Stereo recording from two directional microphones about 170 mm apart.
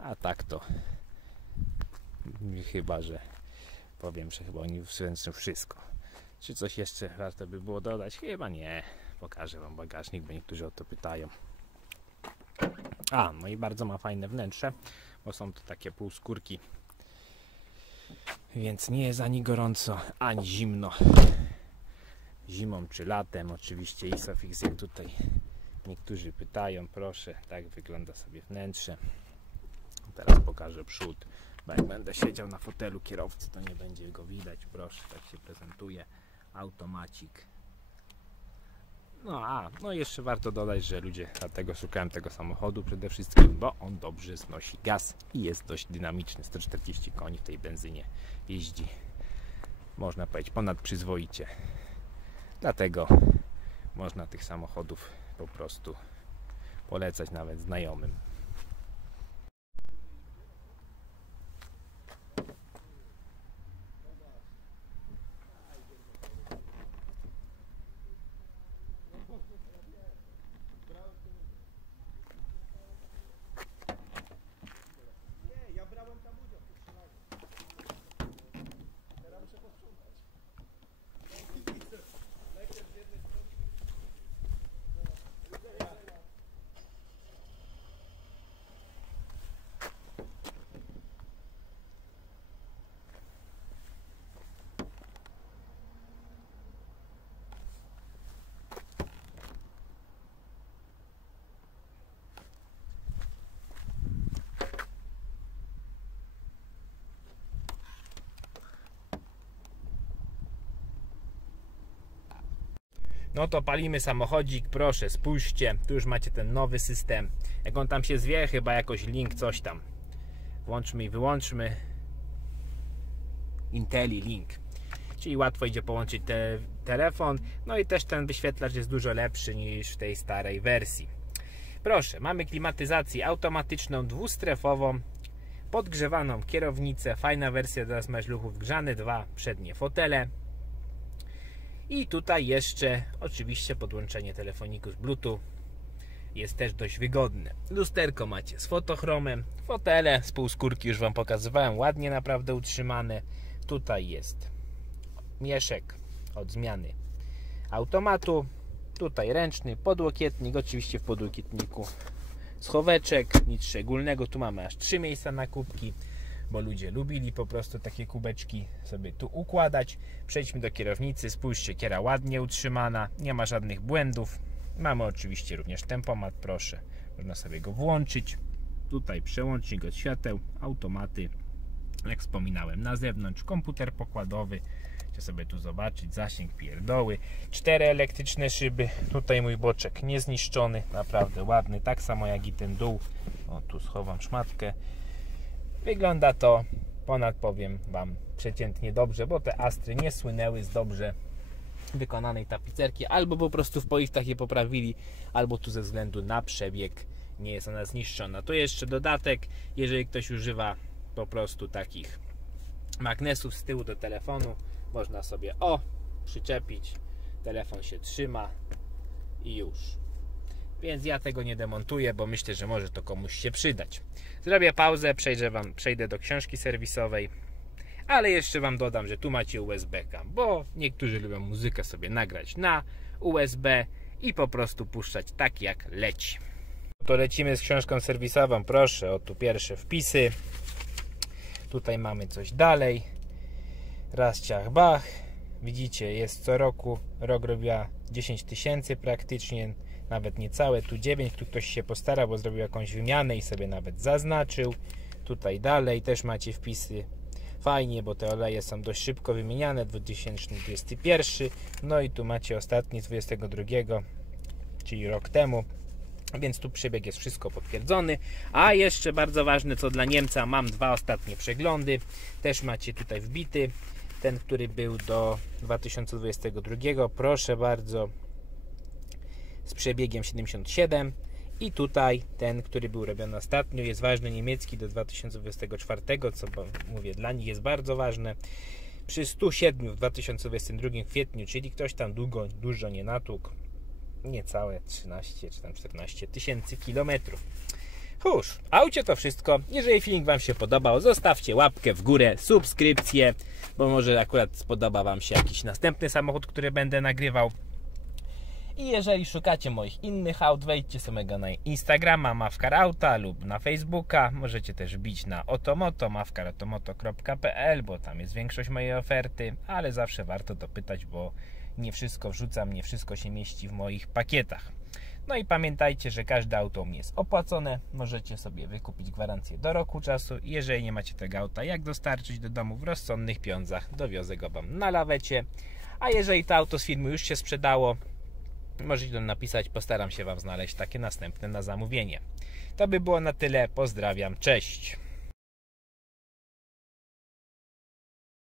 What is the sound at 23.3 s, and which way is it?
Speech, 20° right (ahead or behind).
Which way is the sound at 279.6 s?
Centre (ahead or behind).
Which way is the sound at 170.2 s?
10° right (ahead or behind).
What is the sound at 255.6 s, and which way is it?
Speech, centre (ahead or behind).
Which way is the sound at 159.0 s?
5° left (ahead or behind).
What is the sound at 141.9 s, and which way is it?
Speech, 15° right (ahead or behind).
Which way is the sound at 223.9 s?
5° right (ahead or behind).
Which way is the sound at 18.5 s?
35° right (ahead or behind).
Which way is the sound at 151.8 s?
Centre (ahead or behind).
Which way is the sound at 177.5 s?
25° right (ahead or behind).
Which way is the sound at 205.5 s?
20° left (ahead or behind).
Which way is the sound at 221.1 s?
20° right (ahead or behind).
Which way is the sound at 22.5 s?
20° right (ahead or behind).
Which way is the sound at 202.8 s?
55° left (ahead or behind).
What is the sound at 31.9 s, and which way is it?
Speech, 20° right (ahead or behind).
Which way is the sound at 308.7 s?
35° left (ahead or behind).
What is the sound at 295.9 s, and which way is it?
Speech, centre (ahead or behind).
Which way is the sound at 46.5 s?
15° right (ahead or behind).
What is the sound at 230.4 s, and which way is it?
Speech, 30° right (ahead or behind).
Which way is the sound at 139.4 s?
15° right (ahead or behind).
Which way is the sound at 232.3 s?
30° right (ahead or behind).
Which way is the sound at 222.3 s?
5° right (ahead or behind).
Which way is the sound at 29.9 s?
20° right (ahead or behind).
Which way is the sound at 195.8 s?
5° right (ahead or behind).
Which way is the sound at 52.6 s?
20° right (ahead or behind).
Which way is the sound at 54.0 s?
Centre (ahead or behind).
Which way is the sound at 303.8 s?
45° left (ahead or behind).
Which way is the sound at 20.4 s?
40° right (ahead or behind).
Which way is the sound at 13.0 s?
35° right (ahead or behind).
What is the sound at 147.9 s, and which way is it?
Speech, 5° right (ahead or behind).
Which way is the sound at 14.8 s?
5° right (ahead or behind).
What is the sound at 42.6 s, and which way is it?
Speech, 15° left (ahead or behind).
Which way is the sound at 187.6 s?
Centre (ahead or behind).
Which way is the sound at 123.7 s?
15° right (ahead or behind).